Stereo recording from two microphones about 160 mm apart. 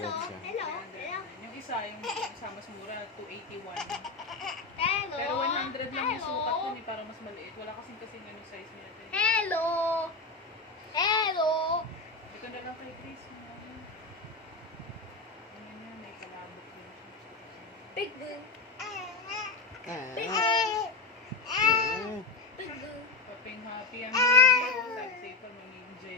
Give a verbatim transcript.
Hello. Hello. Yung isa, yung isa mas mura, two eighty-one. Hello. Pero one hundred lang yung sukat nun eh, parang mas maliit. Wala kasing kasing ano size niya. Hello. Hello. Ito na lang kay Chris. Ayan yan, may kalabot yun. Pig. Pig. Pig. Paping happy ang baby. Sabi safe pa, may enjoy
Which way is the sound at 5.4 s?
45° left (ahead or behind).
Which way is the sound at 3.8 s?
Centre (ahead or behind).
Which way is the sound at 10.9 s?
25° left (ahead or behind).